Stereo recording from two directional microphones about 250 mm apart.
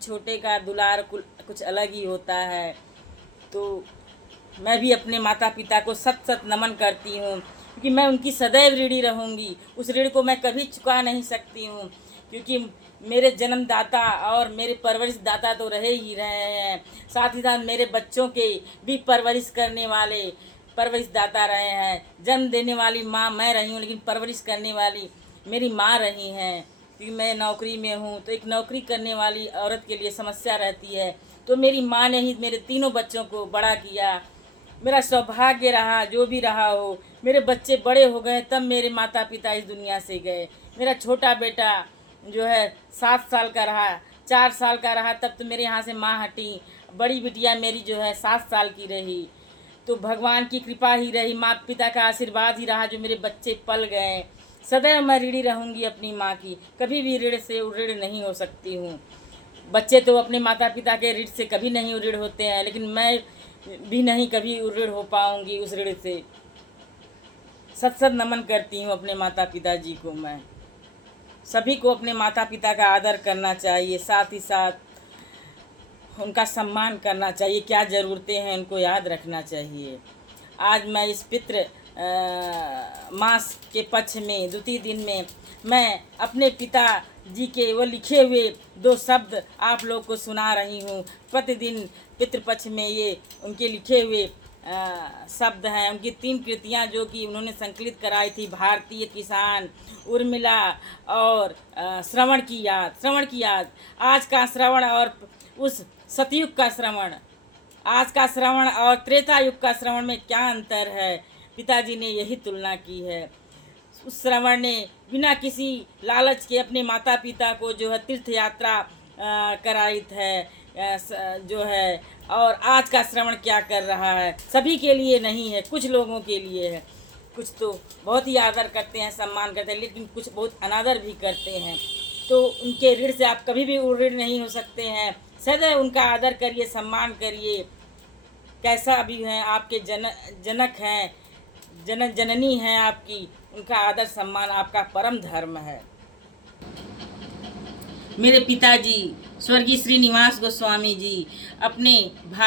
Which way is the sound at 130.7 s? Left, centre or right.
Centre.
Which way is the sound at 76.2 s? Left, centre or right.
Centre.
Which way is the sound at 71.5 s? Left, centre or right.
Centre.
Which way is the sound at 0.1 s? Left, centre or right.
Centre.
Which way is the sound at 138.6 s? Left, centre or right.
Centre.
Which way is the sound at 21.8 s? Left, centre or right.
Centre.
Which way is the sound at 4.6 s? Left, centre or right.
Centre.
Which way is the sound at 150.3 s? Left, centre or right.
Centre.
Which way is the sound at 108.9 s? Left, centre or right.
Centre.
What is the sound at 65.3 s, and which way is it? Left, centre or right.
Speech, centre.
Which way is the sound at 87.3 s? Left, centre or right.
Centre.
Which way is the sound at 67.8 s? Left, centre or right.
Centre.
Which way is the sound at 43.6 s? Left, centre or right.
Centre.